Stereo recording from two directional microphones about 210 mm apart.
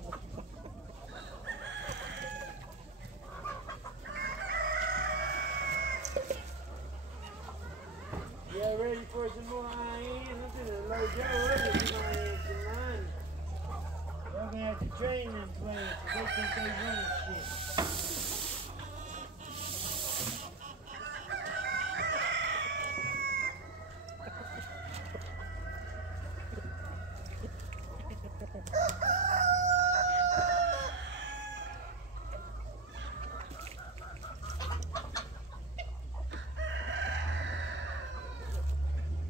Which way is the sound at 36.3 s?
60° right (ahead or behind).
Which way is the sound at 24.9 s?
30° right (ahead or behind).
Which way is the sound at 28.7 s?
35° right (ahead or behind).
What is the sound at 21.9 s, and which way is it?
Chicken, 60° right (ahead or behind).